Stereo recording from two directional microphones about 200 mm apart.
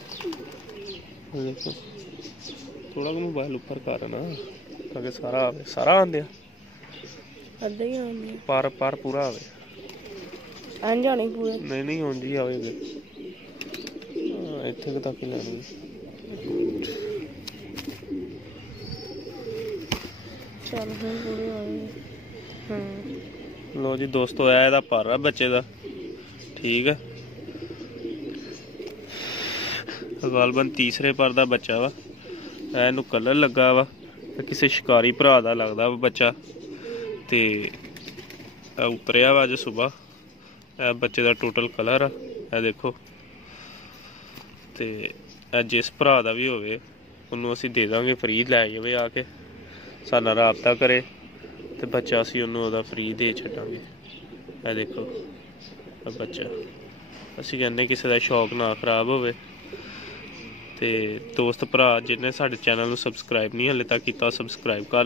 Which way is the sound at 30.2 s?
40° left (ahead or behind).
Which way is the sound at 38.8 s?
35° left (ahead or behind).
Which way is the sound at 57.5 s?
25° left (ahead or behind).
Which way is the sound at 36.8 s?
35° left (ahead or behind).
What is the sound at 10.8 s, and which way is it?
Speech, 20° right (ahead or behind).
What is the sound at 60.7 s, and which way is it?
Speech, 30° left (ahead or behind).